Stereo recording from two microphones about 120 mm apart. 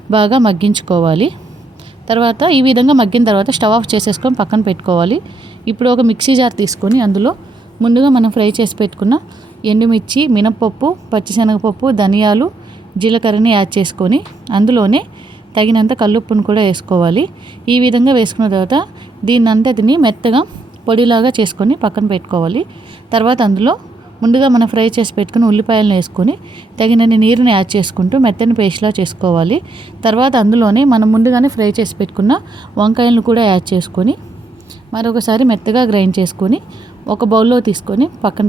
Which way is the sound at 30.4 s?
30° right (ahead or behind).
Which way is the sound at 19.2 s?
35° right (ahead or behind).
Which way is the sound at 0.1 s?
45° right (ahead or behind).